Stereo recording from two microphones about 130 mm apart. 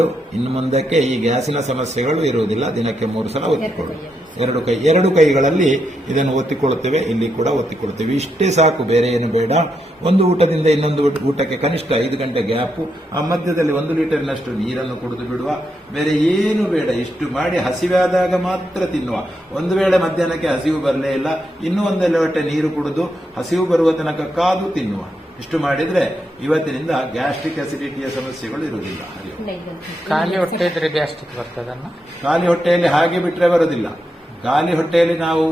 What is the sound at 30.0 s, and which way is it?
A man's voice, centre (ahead or behind).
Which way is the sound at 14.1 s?
Centre (ahead or behind).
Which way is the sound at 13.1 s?
30° right (ahead or behind).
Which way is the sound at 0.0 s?
55° right (ahead or behind).